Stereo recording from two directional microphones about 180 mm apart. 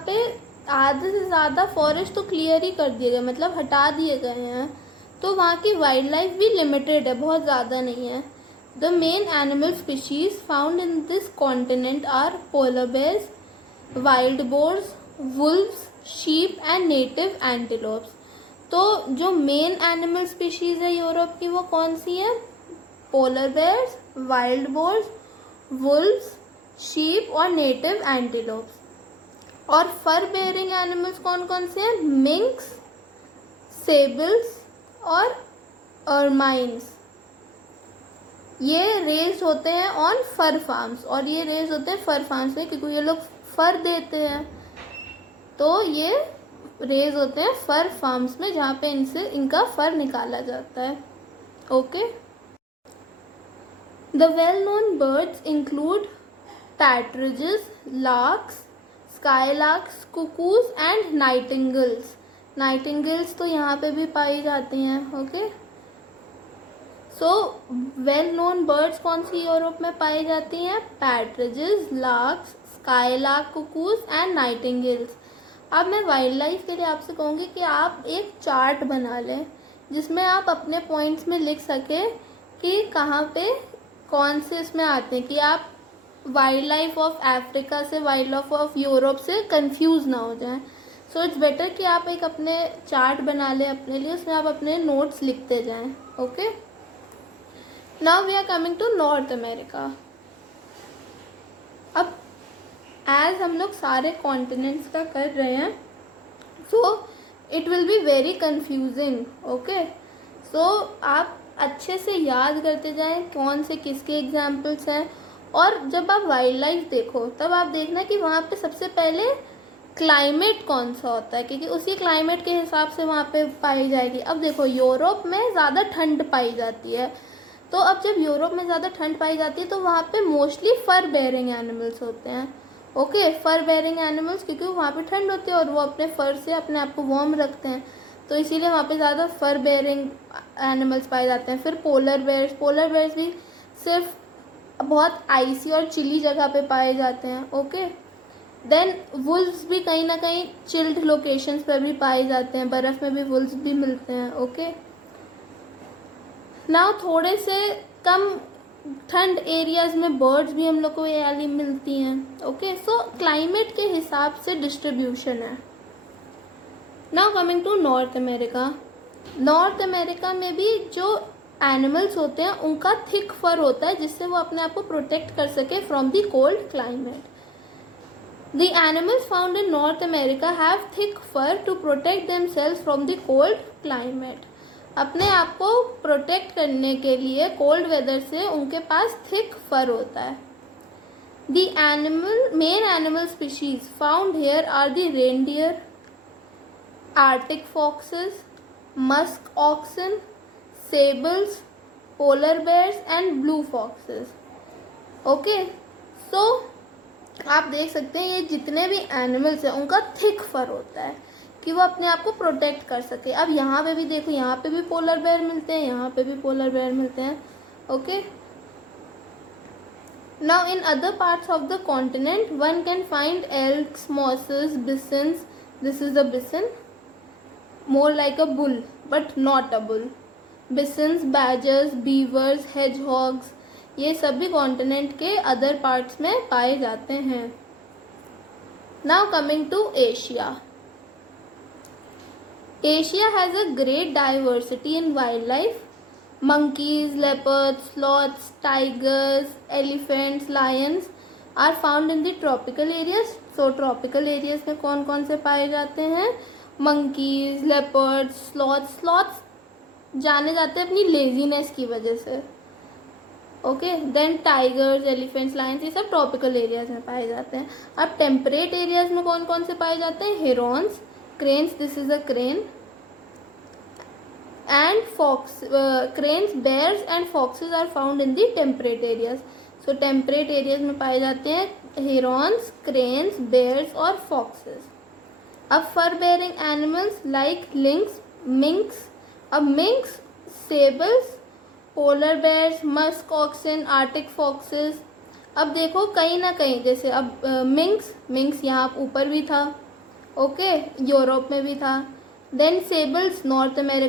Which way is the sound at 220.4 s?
25° left (ahead or behind).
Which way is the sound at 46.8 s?
20° left (ahead or behind).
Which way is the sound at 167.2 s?
30° left (ahead or behind).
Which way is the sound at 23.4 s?
20° left (ahead or behind).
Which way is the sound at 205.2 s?
25° left (ahead or behind).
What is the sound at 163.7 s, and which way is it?
A woman's voice, 20° left (ahead or behind).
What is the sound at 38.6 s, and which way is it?
A child's voice, 20° left (ahead or behind).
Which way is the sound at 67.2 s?
25° left (ahead or behind).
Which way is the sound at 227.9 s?
25° left (ahead or behind).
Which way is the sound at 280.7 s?
25° left (ahead or behind).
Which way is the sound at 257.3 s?
30° left (ahead or behind).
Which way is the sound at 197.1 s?
25° left (ahead or behind).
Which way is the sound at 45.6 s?
20° left (ahead or behind).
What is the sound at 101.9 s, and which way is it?
A woman's voice, 20° left (ahead or behind).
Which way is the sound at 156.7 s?
25° left (ahead or behind).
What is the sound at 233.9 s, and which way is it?
A woman's voice, 25° left (ahead or behind).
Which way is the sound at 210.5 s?
20° left (ahead or behind).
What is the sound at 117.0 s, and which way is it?
A woman's voice, 20° left (ahead or behind).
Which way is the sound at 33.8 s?
20° left (ahead or behind).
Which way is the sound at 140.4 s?
20° left (ahead or behind).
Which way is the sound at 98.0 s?
25° left (ahead or behind).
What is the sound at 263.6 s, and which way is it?
A woman's voice, 25° left (ahead or behind).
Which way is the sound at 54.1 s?
25° left (ahead or behind).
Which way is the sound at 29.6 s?
20° left (ahead or behind).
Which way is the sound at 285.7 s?
25° left (ahead or behind).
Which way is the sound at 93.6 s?
25° left (ahead or behind).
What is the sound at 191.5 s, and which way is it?
A woman's voice, 25° left (ahead or behind).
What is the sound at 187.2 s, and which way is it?
A woman's voice, 25° left (ahead or behind).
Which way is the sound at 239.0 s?
20° left (ahead or behind).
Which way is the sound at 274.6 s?
25° left (ahead or behind).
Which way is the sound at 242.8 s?
25° left (ahead or behind).